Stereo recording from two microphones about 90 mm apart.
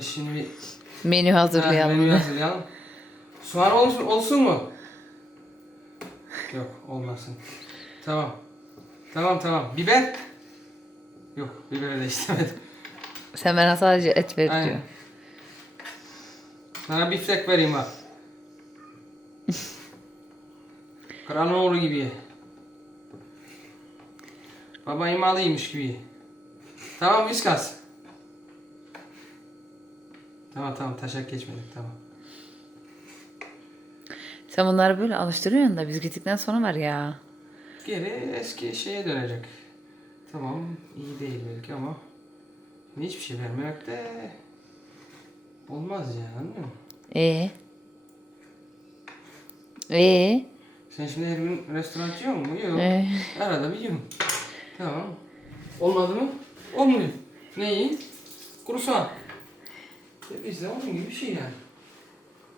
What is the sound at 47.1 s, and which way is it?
Speech, 10° right (ahead or behind).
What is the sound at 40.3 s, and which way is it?
Speech, 5° right (ahead or behind).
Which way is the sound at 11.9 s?
30° left (ahead or behind).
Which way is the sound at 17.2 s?
5° right (ahead or behind).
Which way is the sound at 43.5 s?
5° right (ahead or behind).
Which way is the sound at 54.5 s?
Centre (ahead or behind).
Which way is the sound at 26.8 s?
Centre (ahead or behind).